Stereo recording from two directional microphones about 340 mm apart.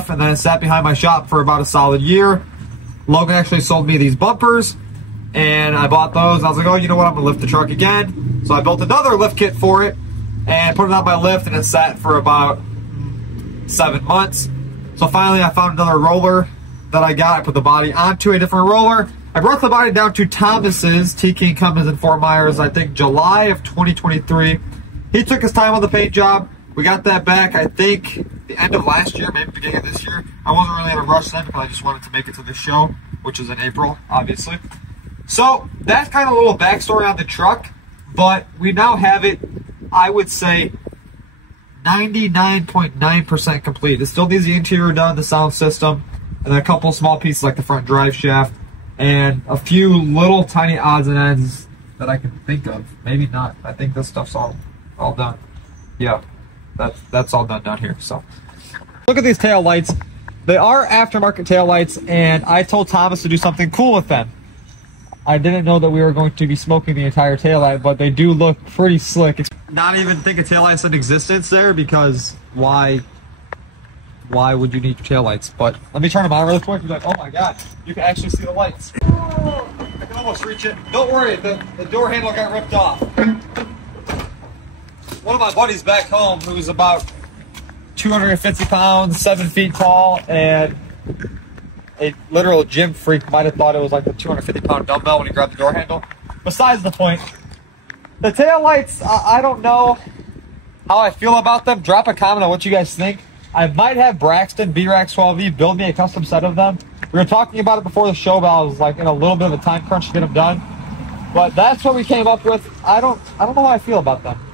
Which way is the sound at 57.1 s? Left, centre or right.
Centre.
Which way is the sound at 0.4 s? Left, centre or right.
Centre.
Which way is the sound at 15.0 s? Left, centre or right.
Centre.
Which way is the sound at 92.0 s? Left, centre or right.
Centre.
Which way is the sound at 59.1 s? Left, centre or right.
Left.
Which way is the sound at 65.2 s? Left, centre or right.
Centre.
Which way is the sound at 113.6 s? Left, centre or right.
Centre.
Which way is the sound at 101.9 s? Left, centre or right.
Centre.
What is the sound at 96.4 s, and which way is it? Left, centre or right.
A man's voice, centre.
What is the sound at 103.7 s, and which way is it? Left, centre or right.
A man's voice, centre.